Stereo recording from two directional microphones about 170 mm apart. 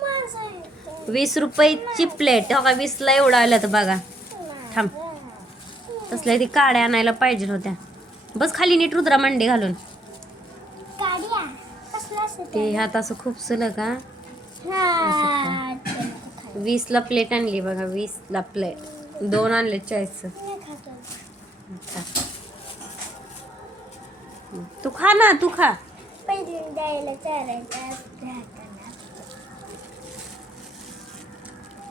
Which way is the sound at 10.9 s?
25° right (ahead or behind).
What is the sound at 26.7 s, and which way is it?
Speech, 15° right (ahead or behind).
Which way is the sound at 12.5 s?
Centre (ahead or behind).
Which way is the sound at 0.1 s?
25° right (ahead or behind).